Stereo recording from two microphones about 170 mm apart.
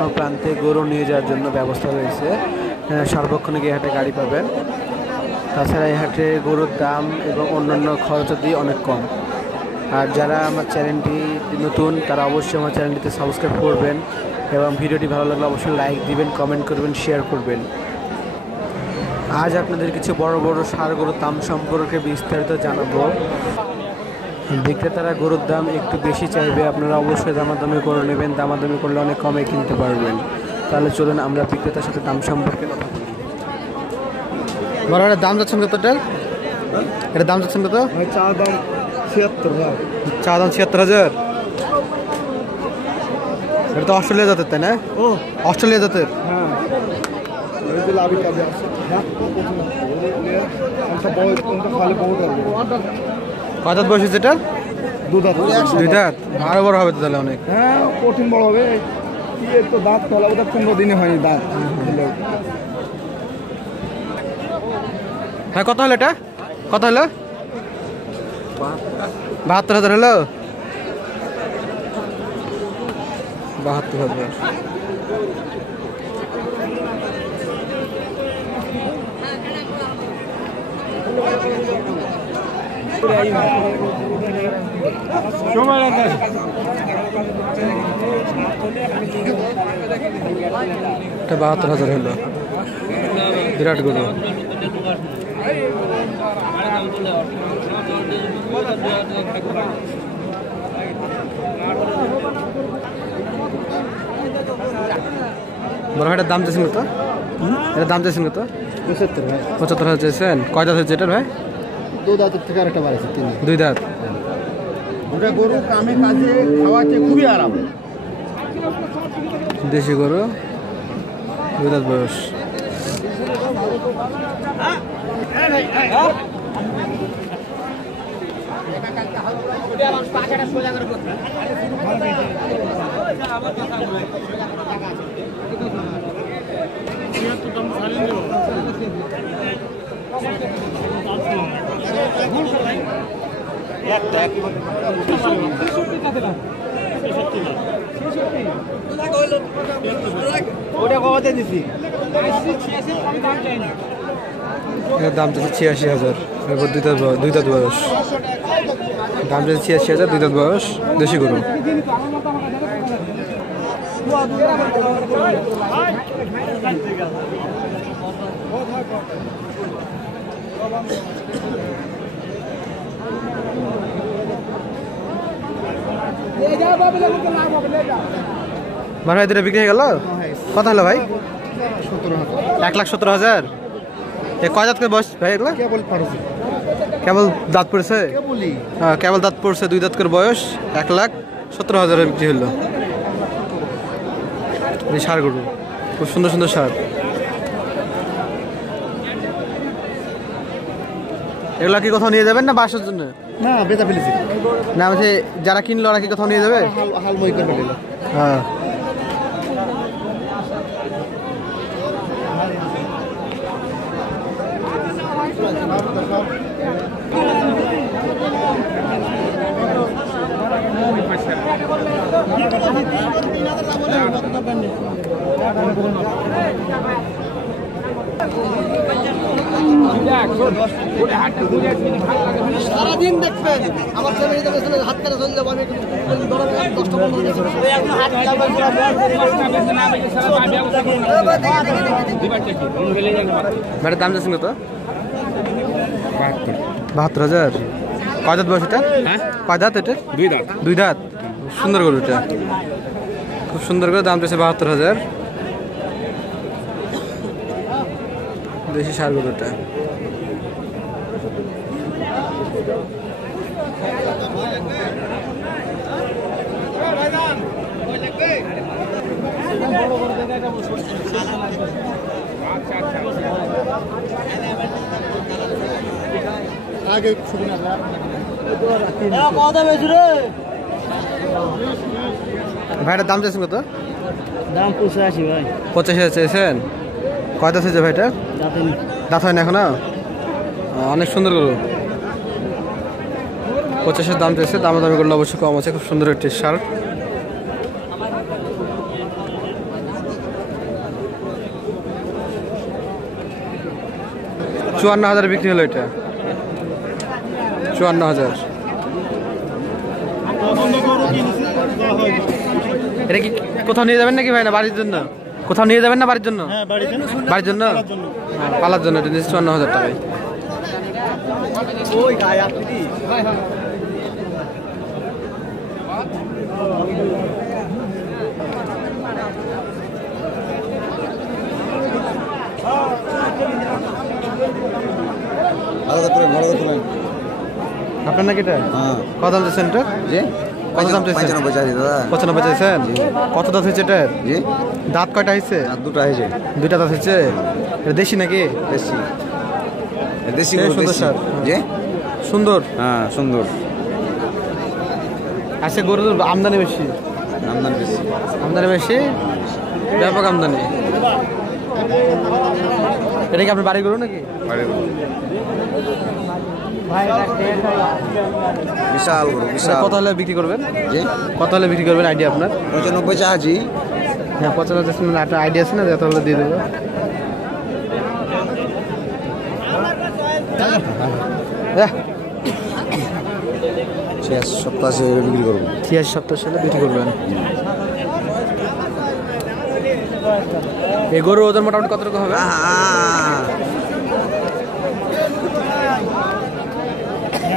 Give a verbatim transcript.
প্রান্তে গরু নিয়ে যাওয়ার জন্য ব্যবস্থা রয়েছে। সার্বক্ষণিক এই হাটে গাড়ি পাবেন। তাছাড়া এই হাটে গরুর দাম এবং অন্যান্য খরচাদি অনেক কম। আর যারা আমার চ্যানেলটি নতুন তারা অবশ্যই আমার চ্যানেলটিতে সাবস্ক্রাইব করবেন এবং ভিডিওটি ভালো লাগলে অবশ্যই লাইক দিবেন, কমেন্ট করবেন, শেয়ার করবেন। আজ আপনাদের কিছু বড় বড় ষাঁড় গরুর দাম সম্পর্কে বিস্তারিত জানাবো। বিক্রেতারা গরুর দাম একটু বেশি চাইবে, আপনারা অবশ্যই দামাদামি করে নেবেন। দামাদামি করলে অনেক কমে কিনতে পারবেন। তাহলে চলুন আমরা বিক্রেতার সাথে দাম সম্পর্কে কথা বলি। বড় দাম যাচ্ছেন কতটার? এটা দাম যাচ্ছেন কত? চা দাম ছিয়াত্তর হাজার। চা দাম ছিয়াত্তর হাজার। এটা তো অস্ট্রেলিয়া জাতের, তাই না? ও অস্ট্রেলিয়া জাতের। হ্যাঁ কত দাঁত বয়স যেটা? দু দাঁত। দুই দাঁত আরো বড় হবে তো তাহলে অনেক। হ্যাঁ কঠিন বড় হবে। তো দাঁত ফেলা বোধ পনেরো দিনে হয়নি দাঁত। হ্যাঁ কত হলো এটা? কত হলো? বাহাত্তর হাজার হলো। বাহাত্তর হাজার। বাহাত্তর হাজার হলো। বিরাট গরু। বড় ভাইটার দাম চাইছেন কত? এটার দাম চাইছেন কত? পঁচাত্তর ভাই। পঁচাত্তর হাজার চাইছেন। কয় দাঁত হচ্ছে এটার ভাই? দু দাঁতের থেকে আরেকটা বাড়াইছে। তিন দুই দাঁত। ওটা গরু কামে কাজে খাওয়াতে খুবই আরাম। দেশি গরু দুই দাঁত বয়স। দাম চাইছে ছিয়াশি হাজার। এরপর দুই দাঁত দুই দাঁত বয়স। দাম চাইছে ছিয়াশি হাজার, দুই দাঁত বয়স, দেশি গরু। মানে ভাই দুটা বিক্রি হয়ে গেল? কত হলো ভাই? এক লাখ সত্তর হাজার। এ কয় দাঁত করে বয়স ভাই এগুলো? কেবল দাঁত পড়েছে। হ্যাঁ কেবল দাঁত পড়ছে। দুই দাঁত করে বয়স। এক লাখ সত্তর হাজারের বিক্রি হলো। এই ষাঁড় গরু খুব সুন্দর সুন্দর ষাঁড়। এগুলা কি কোথাও নিয়ে যাবেন না বাসার জন্য? না বেচা ফেলেছি না, মানে যারা কিনলো ওরা কি কোথাও নিয়ে যাবে? হাল মই করে ফেললো। হ্যাঁ সারাদিন দেখবেন আমার ছেলে হাত কাটা চলে যাবো, আমি ভাড়ার দাম যাচ্ছেন কত? বাহাত্তর হাজার। কয় দাঁত বয়স এটা? হ্যাঁ কয় দাঁত এটা? দুই দাঁত। দুই দাঁত। সুন্দর গরু এটা, খুব সুন্দর করে দাম চাইছে বাহাত্তর হাজার। দেশি সার গরুটা। আগে ভাইটার দাম চাইছেন কত? দাম পঁচাশি ভাই। পঁচাশি হাজার চাইছেন। কয় দাঁত হয়েছে ভাইটা? দাঁত হয় না এখনো? অনেক সুন্দর গরু। পঁচাশের দাম চাইছে, দাম দামি করলে অবশ্যই কম আছে। খুব সুন্দর একটি সার। চুয়ান্ন হাজার বিক্রি হলো এটা। চুয়ান্ন হাজার। এটা কি কোথাও নিয়ে যাবেন নাকি ভাই? না বাড়ির জন্য? কোথাও নিয়ে যাবেন না বাড়ির জন্য? বাড়ির জন্য পালার জন্য। এটা নিচ্ছে চুয়ান্ন হাজার টাকায়। আপনার নাকি এটা? কত দাম দিচ্ছেন এটা? কত দাম চাইছেন? পঁচানব্বই চাইছেন। কত দাঁত হয়েছে এটার? দাঁত কয়টা হয়েছে? দুটো হয়েছে। দুইটা দাঁত হয়েছে। দেশি নাকি? দেশি। দেশি সুন্দর স্যার। সুন্দর। হ্যাঁ সুন্দর। আচ্ছা গরুর আমদানি বেশি? আমদানি বেশি। আমদানি বেশি, ব্যাপক আমদানি। এটা কি আপনার বাড়ি গরু নাকি? বাড়ি গরু। বিশাল গরু। বিশাল। কত হলে বিক্রি করবেন? কত হলে বিক্রি করবেন আইডিয়া আপনার? পঁচানব্বই চাহাজি। হ্যাঁ পঁচানব্বই একটা আইডিয়া আছে না, যত হলে দিয়ে দেবো। ছিয়াশি সপ্তাহে বিক্রি করবো। ছিয়াশি সপ্তাহ সালে বিক্রি করবেন। এই গরুর ওজন মোটামুটি কত রকম হবে?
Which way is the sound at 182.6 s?
10° left (ahead or behind).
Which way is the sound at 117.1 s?
50° right (ahead or behind).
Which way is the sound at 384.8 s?
25° left (ahead or behind).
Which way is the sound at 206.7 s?
65° left (ahead or behind).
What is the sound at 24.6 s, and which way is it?
Speech, centre (ahead or behind).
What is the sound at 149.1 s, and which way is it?
A man's voice, 60° left (ahead or behind).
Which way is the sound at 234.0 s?
25° right (ahead or behind).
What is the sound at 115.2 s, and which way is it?
Speech, 60° right (ahead or behind).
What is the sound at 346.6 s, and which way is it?
Speech, 10° right (ahead or behind).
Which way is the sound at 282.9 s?
20° left (ahead or behind).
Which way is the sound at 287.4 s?
15° left (ahead or behind).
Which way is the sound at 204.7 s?
25° left (ahead or behind).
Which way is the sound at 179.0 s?
10° left (ahead or behind).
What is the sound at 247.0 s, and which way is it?
Speech, 15° left (ahead or behind).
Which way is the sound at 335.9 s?
40° left (ahead or behind).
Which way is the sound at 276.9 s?
65° right (ahead or behind).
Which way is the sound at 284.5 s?
60° left (ahead or behind).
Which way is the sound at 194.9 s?
Centre (ahead or behind).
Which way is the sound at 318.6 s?
Centre (ahead or behind).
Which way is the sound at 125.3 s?
30° left (ahead or behind).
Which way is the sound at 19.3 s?
Centre (ahead or behind).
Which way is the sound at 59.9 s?
55° left (ahead or behind).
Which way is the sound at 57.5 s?
60° left (ahead or behind).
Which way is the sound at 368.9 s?
10° right (ahead or behind).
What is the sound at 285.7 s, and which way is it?
Speech, 10° left (ahead or behind).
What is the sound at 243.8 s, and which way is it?
Speech, 10° left (ahead or behind).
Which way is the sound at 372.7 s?
45° left (ahead or behind).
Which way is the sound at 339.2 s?
Centre (ahead or behind).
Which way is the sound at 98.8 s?
65° left (ahead or behind).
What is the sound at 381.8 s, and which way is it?
Speech, 20° left (ahead or behind).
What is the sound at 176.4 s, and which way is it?
Speech, 60° right (ahead or behind).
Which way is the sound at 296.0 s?
5° right (ahead or behind).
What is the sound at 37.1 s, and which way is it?
Speech, 25° left (ahead or behind).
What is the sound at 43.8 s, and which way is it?
Speech, 15° left (ahead or behind).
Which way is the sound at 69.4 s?
5° left (ahead or behind).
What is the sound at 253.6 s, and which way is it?
A man's voice, 5° left (ahead or behind).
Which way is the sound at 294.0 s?
10° left (ahead or behind).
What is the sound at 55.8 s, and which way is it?
A man's voice, 10° left (ahead or behind).